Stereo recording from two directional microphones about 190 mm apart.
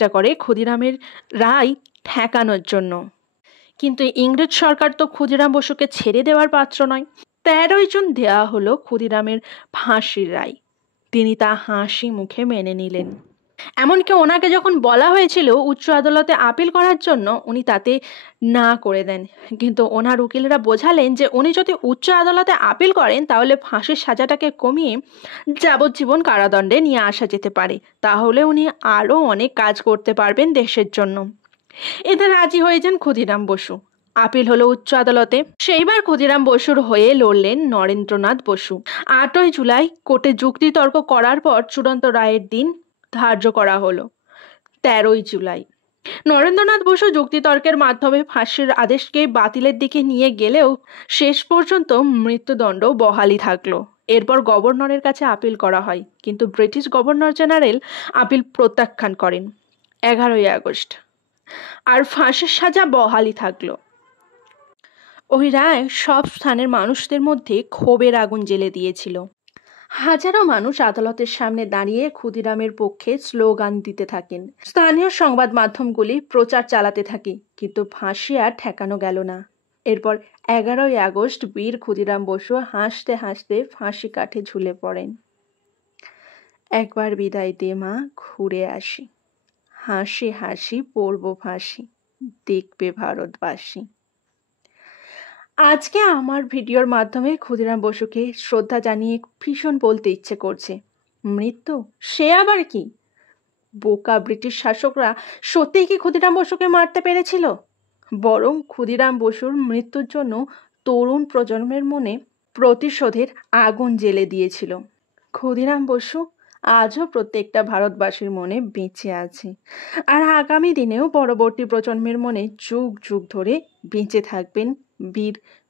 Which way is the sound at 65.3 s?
45° left (ahead or behind).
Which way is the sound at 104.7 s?
35° left (ahead or behind).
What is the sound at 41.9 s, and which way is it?
A woman's voice, 60° left (ahead or behind).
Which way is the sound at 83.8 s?
35° left (ahead or behind).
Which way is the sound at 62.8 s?
60° left (ahead or behind).